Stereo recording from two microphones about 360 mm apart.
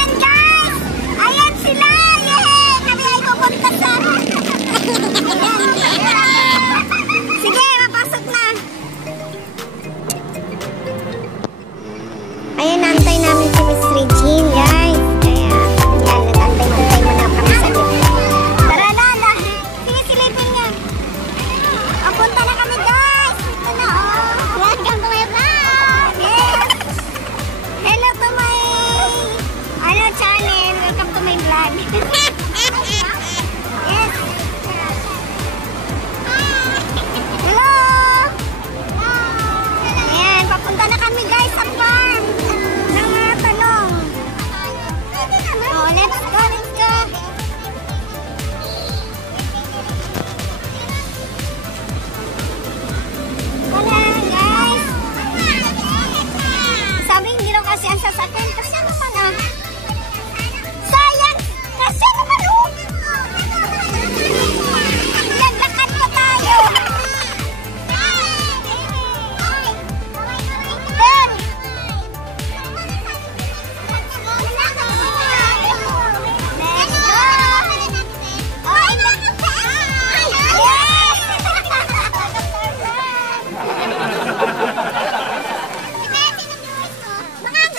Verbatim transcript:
Guys, ayan sila. Yay! Kami ay pupunta sa... Sige, mapasok na. Ayan, naantay namin si Miss Regine, guys. Kaya, yan, nantay-mantay muna kami sa dito. Tara, Lala. Sige, silipin niya. O, punta na kami, guys. Ito na, oh. Welcome to my vlog. Yes. Hello to my, ano, channel. Welcome to my vlog. Yes. Hello. Ayan, papunta na kami, guys, sa farm. Ng mga talong. Oh, let's go, let's go. Wala, guys. Sabi, hindi daw kasi ang sasakyan. Kasi naman, ah. Sayang. Kasi naman, oh. Naglakad pa tayo. Doon. Let's go. Oh, yes. Mga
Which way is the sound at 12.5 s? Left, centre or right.
Centre.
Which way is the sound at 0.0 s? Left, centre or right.
Left.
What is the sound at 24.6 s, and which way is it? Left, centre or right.
Music, left.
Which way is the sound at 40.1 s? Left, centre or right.
Left.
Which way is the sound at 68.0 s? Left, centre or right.
Left.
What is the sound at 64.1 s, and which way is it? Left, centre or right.
Music, left.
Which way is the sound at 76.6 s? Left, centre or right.
Left.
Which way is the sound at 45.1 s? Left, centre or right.
Left.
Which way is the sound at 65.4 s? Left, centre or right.
Left.